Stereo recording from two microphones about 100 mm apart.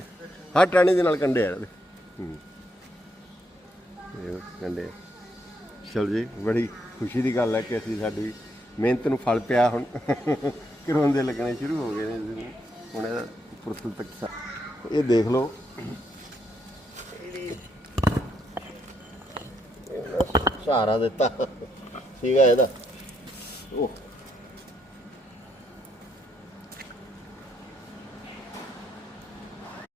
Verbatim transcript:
ਹਰ ਟਾਣੀ ਦੇ ਨਾਲ ਕੰਡੇ ਆ ਕੰਡੇ। ਚਲ ਜੀ, ਬੜੀ ਖੁਸ਼ੀ ਦੀ ਗੱਲ ਹੈ ਕਿ ਅਸੀਂ ਸਾਡੀ ਮਿਹਨਤ ਨੂੰ ਫਲ ਪਿਆ। ਹੁਣ ਕਰੋਂਦੇ ਲੱਗਣੇ ਸ਼ੁਰੂ ਹੋ ਗਏ ਨੇ ਹੁਣ ਇਹਦਾ ਪੁਰਤਲ ਤੱਕ। ਇਹ ਦੇਖ ਲਓ, ਸਹਾਰਾ ਦਿੱਤਾ ਸੀਗਾ ਇਹਦਾ। ਉਹ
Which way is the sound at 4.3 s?
Centre (ahead or behind).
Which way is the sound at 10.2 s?
30° left (ahead or behind).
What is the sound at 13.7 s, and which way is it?
A man's voice, 20° left (ahead or behind).